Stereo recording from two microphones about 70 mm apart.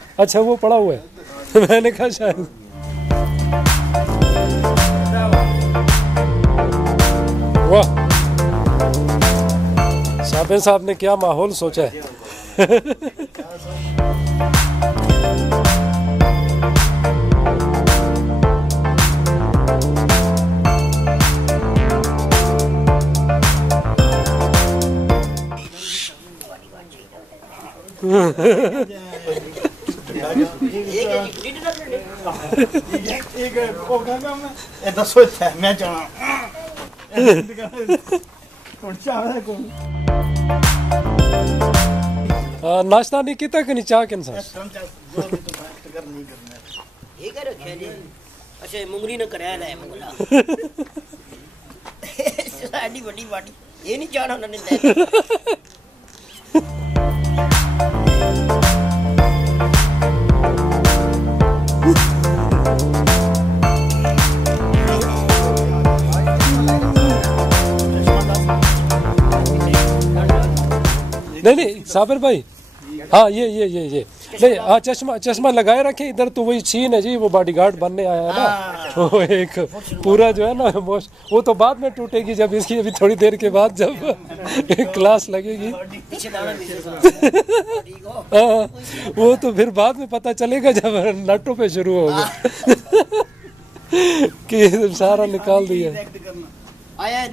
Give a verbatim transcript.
अच्छा वो पड़ा हुआ है मैंने कहा शायद। वाह शाबिर साहब ने क्या माहौल सोचा है। मैं जाना नाश्ता नहीं किया कि नहीं चाह के अच्छा मुंगरी ने कराया है मुंगला साडी बड़ी बाड़ी ये नहीं जाना उन्होंने नहीं नहीं साबिर भाई हाँ ये ये ये ये नहीं हाँ चश्मा चश्मा लगाए रखे इधर तो वही छीन है जी वो बॉडीगार्ड बनने आया है ना वो एक पूरा जो है ना वो तो बाद में टूटेगी जब इसकी अभी थोड़ी देर के बाद जब क्लास लगेगी हाँ वो तो फिर बाद में पता चलेगा जब नटों पे शुरू होगा कि सारा निकाल दिया।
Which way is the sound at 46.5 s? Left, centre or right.
Centre.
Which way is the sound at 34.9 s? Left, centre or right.
Centre.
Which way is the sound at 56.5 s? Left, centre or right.
Centre.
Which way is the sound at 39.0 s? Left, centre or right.
Left.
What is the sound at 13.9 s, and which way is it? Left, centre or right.
Music, centre.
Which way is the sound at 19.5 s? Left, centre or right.
Centre.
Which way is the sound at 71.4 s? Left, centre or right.
Centre.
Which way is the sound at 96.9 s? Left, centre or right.
Centre.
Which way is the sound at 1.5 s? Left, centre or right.
Centre.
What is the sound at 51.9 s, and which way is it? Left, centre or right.
A woman's voice, centre.